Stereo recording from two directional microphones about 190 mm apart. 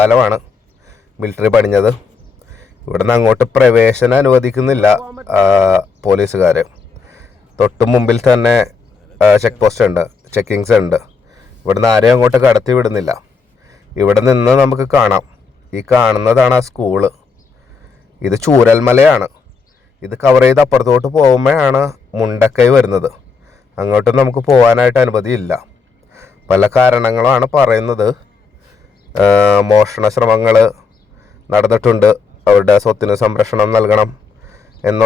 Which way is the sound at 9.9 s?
15° right (ahead or behind).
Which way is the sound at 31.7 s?
15° right (ahead or behind).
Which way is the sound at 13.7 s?
15° right (ahead or behind).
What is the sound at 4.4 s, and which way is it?
Speech, 15° right (ahead or behind).